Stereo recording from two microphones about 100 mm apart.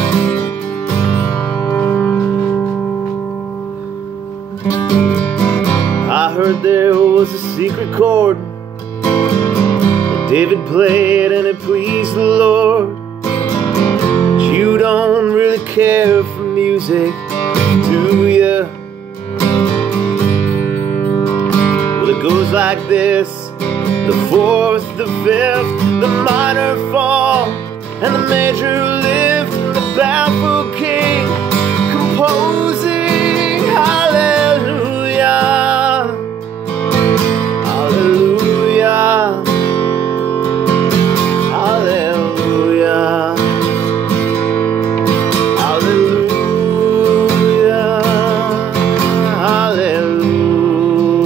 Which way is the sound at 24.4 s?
10° right (ahead or behind).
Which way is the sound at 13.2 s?
35° left (ahead or behind).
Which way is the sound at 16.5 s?
10° right (ahead or behind).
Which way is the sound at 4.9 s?
20° left (ahead or behind).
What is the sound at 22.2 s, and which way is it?
Music, 15° right (ahead or behind).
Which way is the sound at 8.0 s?
20° right (ahead or behind).